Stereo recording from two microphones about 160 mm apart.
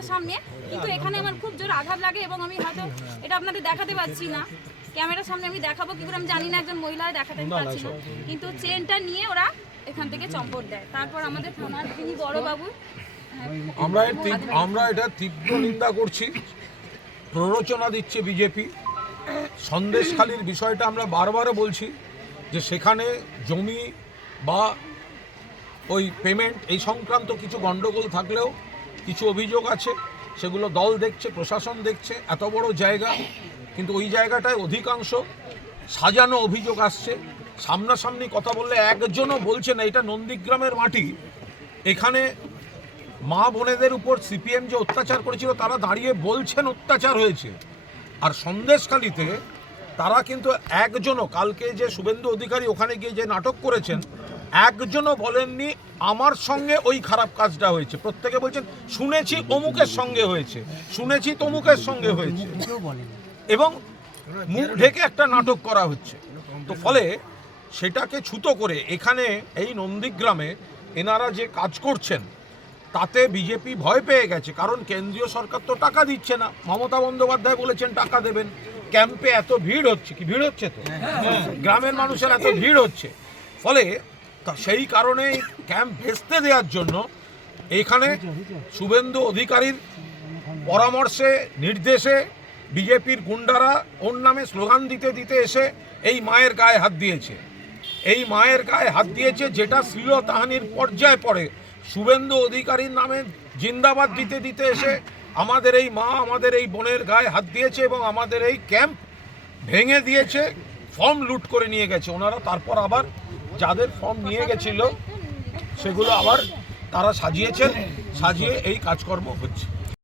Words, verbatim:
সামনে, কিন্তু এখানে আমার খুব জোর আঘাত লাগে এবং আমি হয়তো এটা আপনাদের দেখাতে পারছি না, ক্যামেরার সামনে আমি দেখাবো কি করে আমি জানি না, একজন মহিলা দেখাতে পারছি না, কিন্তু চেনটা নিয়ে ওরা এখান থেকে চম্পট দেয়। তারপর আমাদের থানার যিনি বড়বাবু, আমরা আমরা এটা তীব্র নিন্দা করছি, প্ররোচনা দিচ্ছে বিজেপি। সন্দেশখালির বিষয়টা আমরা বারবারও বলছি যে সেখানে জমি বা ওই পেমেন্ট এই সংক্রান্ত কিছু গণ্ডগোল থাকলেও কিছু অভিযোগ আছে, সেগুলো দল দেখছে, প্রশাসন দেখছে, এত বড় জায়গা, কিন্তু ওই জায়গাটায় অধিকাংশ সাজানো অভিযোগ আসছে। সামনাসামনি কথা বললে একজনও বলছে না এটা নন্দীগ্রামের মাটি, এখানে মা বোনেদের উপর সিপিএম যে অত্যাচার করেছিল তারা দাঁড়িয়ে বলছেন অত্যাচার হয়েছে। আর সন্দেশখালিতে তারা কিন্তু একজনও, কালকে যে শুভেন্দু অধিকারী ওখানে গিয়ে যে নাটক করেছেন, একজনও বলেননি আমার সঙ্গে ওই খারাপ কাজটা হয়েছে। প্রত্যেকে বলছেন শুনেছি অমুকের সঙ্গে হয়েছে, শুনেছি তমুকের সঙ্গে হয়েছে, এবং মুখ ঢেকে একটা নাটক করা হচ্ছে। তো ফলে সেটাকে ছুতো করে এখানে এই নন্দীগ্রামে এনারা যে কাজ করছেন তাতে বিজেপি ভয় পেয়ে গেছে, কারণ কেন্দ্রীয় সরকার তো টাকা দিচ্ছে না। মমতা বন্দ্যোপাধ্যায় বলেছেন টাকা দেবেন, ক্যাম্পে এত ভিড় হচ্ছে, কি ভিড় হচ্ছে তো গ্রামের মানুষের এত ভিড় হচ্ছে, ফলে সেই কারণে ক্যাম্প ভেস্তে দেওয়ার জন্য এখানে শুভেন্দু অধিকারীর পরামর্শে নির্দেশে বিজেপির গুন্ডারা ওর নামে স্লোগান দিতে দিতে এসে এই মায়ের গায়ে হাত দিয়েছে, এই মায়ের গায়ে হাত দিয়েছে, যেটা শ্লীলতাহানির পর্যায়ে পড়ে। শুভেন্দু অধিকারীর নামে জিন্দাবাদ দিতে দিতে এসে আমাদের এই মা, আমাদের এই বোনের গায়ে হাত দিয়েছে এবং আমাদের এই ক্যাম্প ভেঙে দিয়েছে, ফর্ম লুট করে নিয়ে গেছে ওনারা। তারপর আবার যাদের ফর্ম নিয়ে গেছিল সেগুলো আবার তারা সাজিয়েছেন, সাজিয়ে এই কাজকর্ম হচ্ছে।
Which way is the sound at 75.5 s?
25° left (ahead or behind).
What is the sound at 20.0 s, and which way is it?
A man's voice, 30° left (ahead or behind).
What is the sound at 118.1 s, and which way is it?
A man's voice, 10° left (ahead or behind).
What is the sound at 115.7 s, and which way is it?
A man's voice, 30° left (ahead or behind).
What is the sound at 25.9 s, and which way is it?
A man's voice, 35° left (ahead or behind).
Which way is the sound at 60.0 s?
Centre (ahead or behind).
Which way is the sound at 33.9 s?
30° left (ahead or behind).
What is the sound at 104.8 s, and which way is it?
A man's voice, 25° left (ahead or behind).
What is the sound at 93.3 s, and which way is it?
A man's voice, 35° left (ahead or behind).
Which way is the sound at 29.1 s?
35° left (ahead or behind).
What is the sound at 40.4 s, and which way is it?
Speech, 35° left (ahead or behind).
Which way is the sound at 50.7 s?
Centre (ahead or behind).